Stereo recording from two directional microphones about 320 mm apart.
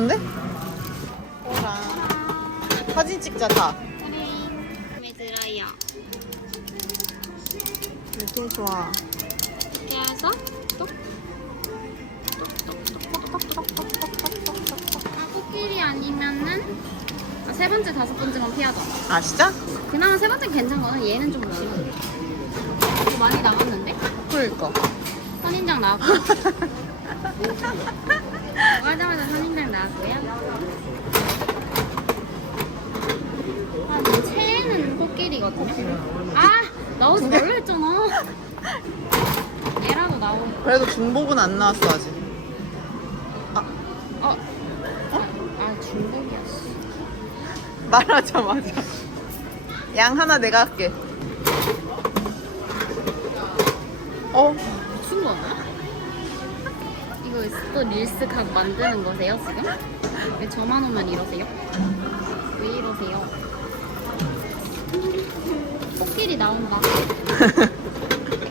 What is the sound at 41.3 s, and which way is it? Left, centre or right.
Speech, centre.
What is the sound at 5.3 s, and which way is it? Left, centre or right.
Typing, centre.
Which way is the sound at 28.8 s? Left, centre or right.
Right.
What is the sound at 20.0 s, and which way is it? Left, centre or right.
A woman's voice, right.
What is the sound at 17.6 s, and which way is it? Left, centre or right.
A woman's voice, right.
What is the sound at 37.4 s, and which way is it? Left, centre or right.
Speech, right.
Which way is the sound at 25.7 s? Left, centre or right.
Right.